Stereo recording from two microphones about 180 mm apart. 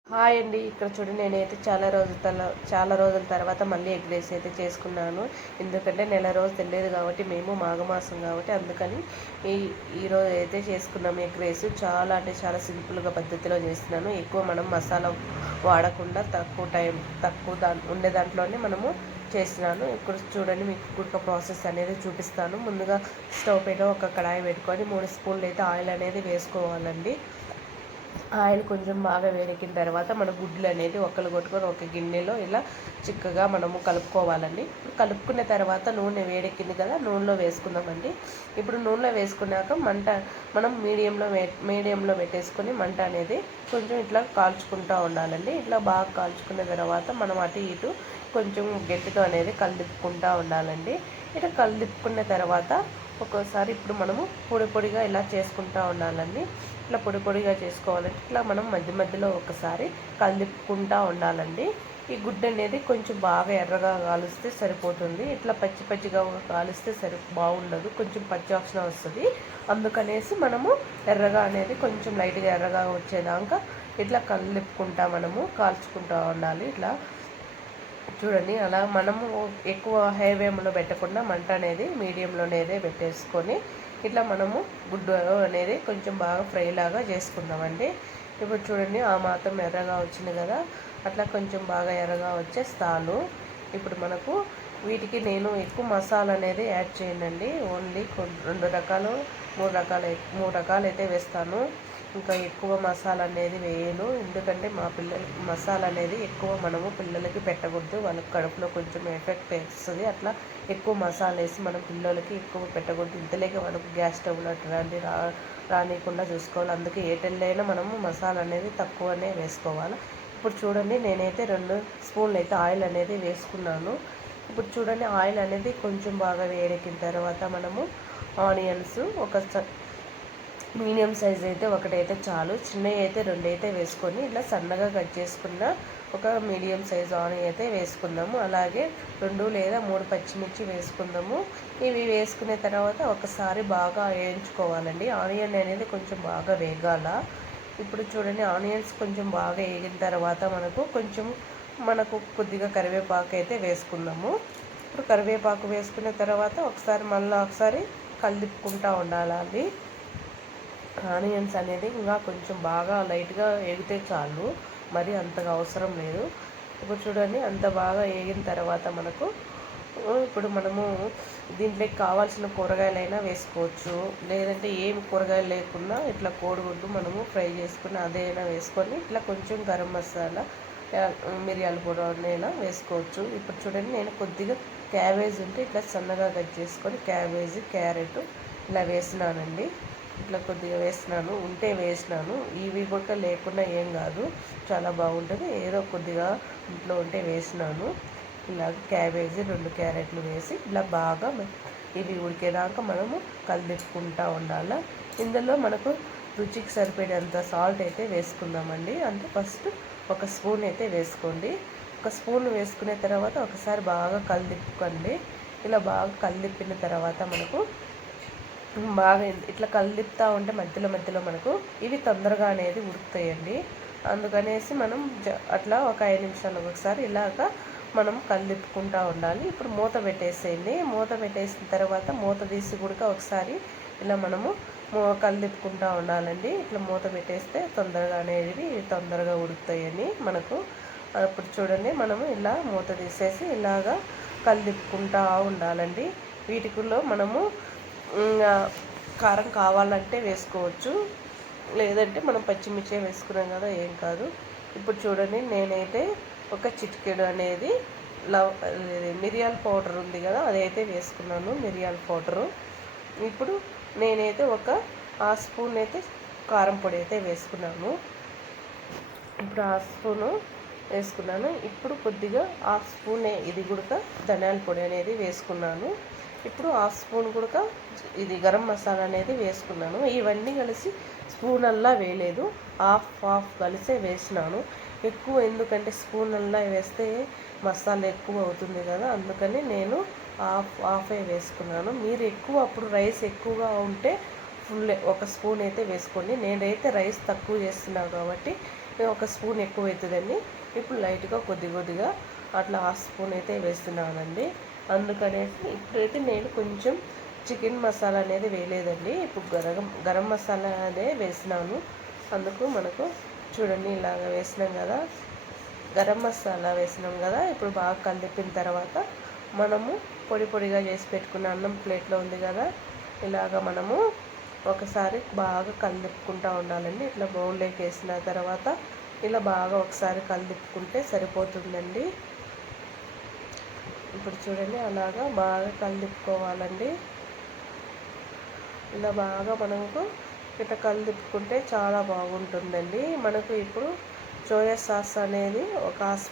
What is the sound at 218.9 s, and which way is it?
Speech, 15° right (ahead or behind).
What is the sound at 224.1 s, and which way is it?
Speech, 15° right (ahead or behind).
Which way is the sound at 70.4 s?
15° right (ahead or behind).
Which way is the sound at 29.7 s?
15° right (ahead or behind).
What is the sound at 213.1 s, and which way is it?
Speech, 15° right (ahead or behind).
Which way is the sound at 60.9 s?
15° right (ahead or behind).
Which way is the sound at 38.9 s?
20° right (ahead or behind).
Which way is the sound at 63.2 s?
10° right (ahead or behind).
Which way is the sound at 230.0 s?
15° right (ahead or behind).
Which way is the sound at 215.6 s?
15° right (ahead or behind).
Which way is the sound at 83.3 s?
20° right (ahead or behind).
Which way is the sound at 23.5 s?
25° right (ahead or behind).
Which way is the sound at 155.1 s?
15° right (ahead or behind).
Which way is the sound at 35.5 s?
20° right (ahead or behind).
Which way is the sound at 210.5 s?
10° right (ahead or behind).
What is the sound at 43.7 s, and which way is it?
Speech, 5° right (ahead or behind).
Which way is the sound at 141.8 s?
15° right (ahead or behind).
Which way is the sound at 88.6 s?
15° right (ahead or behind).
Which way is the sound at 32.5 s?
15° right (ahead or behind).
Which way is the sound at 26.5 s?
25° right (ahead or behind).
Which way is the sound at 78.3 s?
15° right (ahead or behind).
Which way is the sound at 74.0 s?
15° right (ahead or behind).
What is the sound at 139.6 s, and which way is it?
Speech, 15° right (ahead or behind).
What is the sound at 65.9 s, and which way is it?
Speech, 15° right (ahead or behind).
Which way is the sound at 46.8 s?
15° right (ahead or behind).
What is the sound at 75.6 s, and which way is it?
Speech, 20° right (ahead or behind).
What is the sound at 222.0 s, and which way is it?
Speech, 15° right (ahead or behind).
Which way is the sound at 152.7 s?
15° right (ahead or behind).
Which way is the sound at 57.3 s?
10° right (ahead or behind).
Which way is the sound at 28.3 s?
20° right (ahead or behind).